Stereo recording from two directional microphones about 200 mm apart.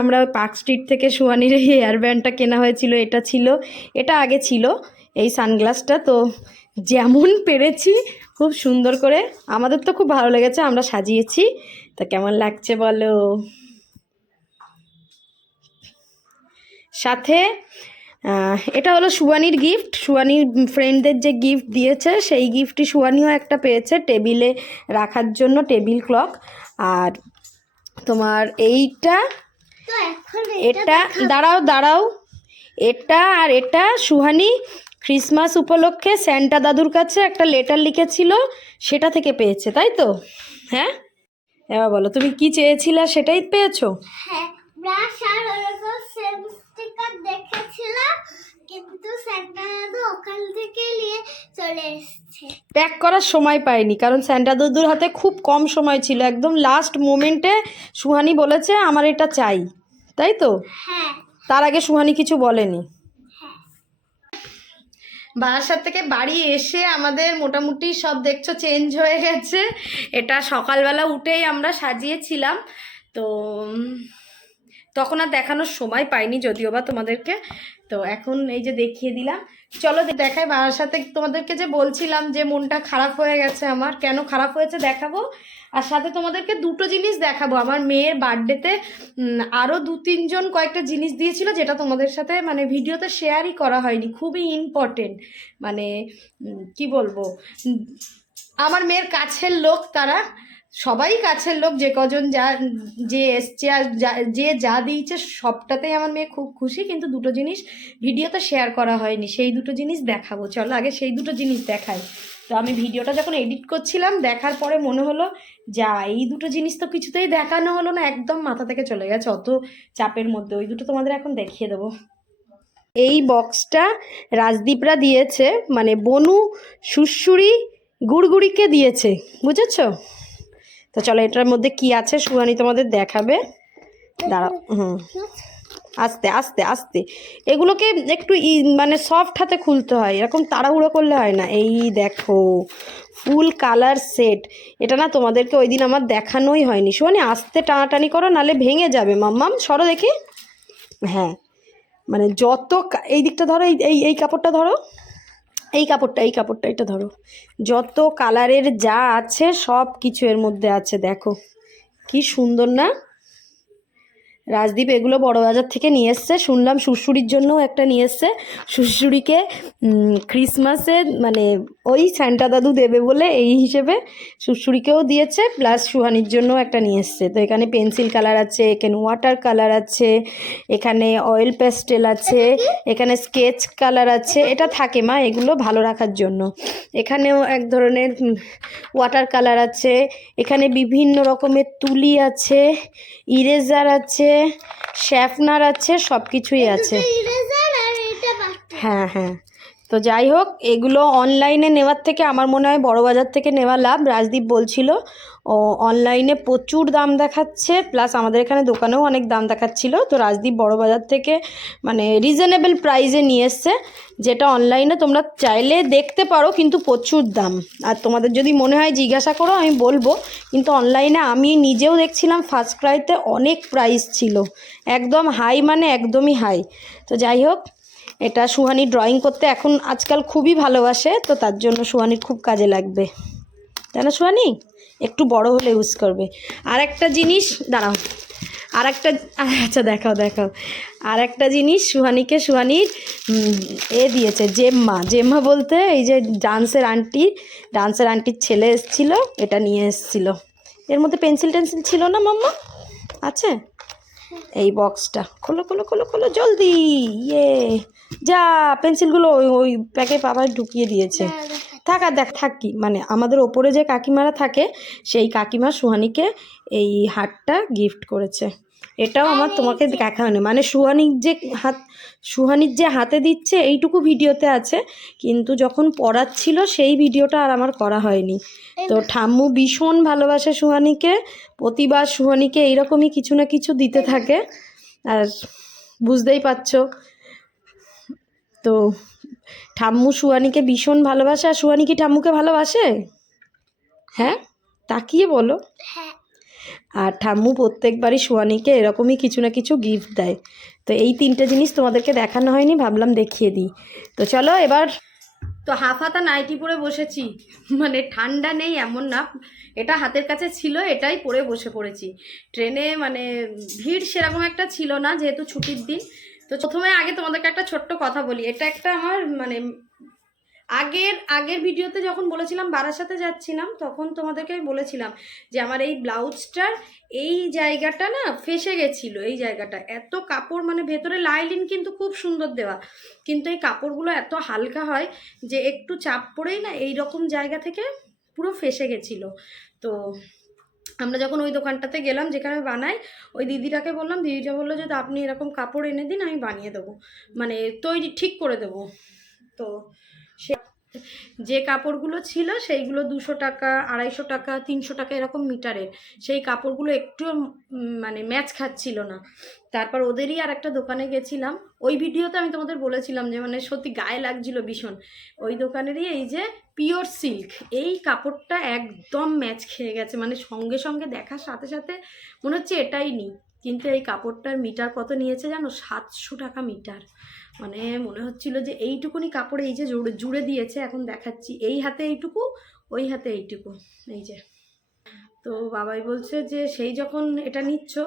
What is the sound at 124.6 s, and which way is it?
Speech, 40° left (ahead or behind).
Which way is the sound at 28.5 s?
45° left (ahead or behind).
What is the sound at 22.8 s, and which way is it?
A woman's voice, 5° right (ahead or behind).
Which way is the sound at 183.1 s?
5° left (ahead or behind).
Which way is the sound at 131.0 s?
5° left (ahead or behind).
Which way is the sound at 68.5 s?
10° right (ahead or behind).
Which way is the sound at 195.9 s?
45° left (ahead or behind).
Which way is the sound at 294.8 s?
Centre (ahead or behind).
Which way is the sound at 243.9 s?
Centre (ahead or behind).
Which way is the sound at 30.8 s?
5° left (ahead or behind).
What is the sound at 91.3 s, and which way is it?
A woman's voice, 10° right (ahead or behind).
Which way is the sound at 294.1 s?
Centre (ahead or behind).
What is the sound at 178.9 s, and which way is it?
A woman's voice, 5° left (ahead or behind).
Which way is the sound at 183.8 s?
40° left (ahead or behind).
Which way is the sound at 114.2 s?
10° right (ahead or behind).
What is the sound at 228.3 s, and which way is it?
A woman's voice, 5° left (ahead or behind).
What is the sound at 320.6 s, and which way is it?
A woman's voice, centre (ahead or behind).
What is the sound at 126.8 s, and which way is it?
Speech, 40° left (ahead or behind).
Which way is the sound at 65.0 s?
10° right (ahead or behind).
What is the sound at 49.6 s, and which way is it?
Child singing, 5° right (ahead or behind).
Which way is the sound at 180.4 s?
10° left (ahead or behind).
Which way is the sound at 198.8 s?
Centre (ahead or behind).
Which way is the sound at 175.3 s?
5° left (ahead or behind).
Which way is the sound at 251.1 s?
Centre (ahead or behind).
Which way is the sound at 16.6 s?
5° left (ahead or behind).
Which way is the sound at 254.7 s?
Centre (ahead or behind).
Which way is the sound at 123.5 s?
45° left (ahead or behind).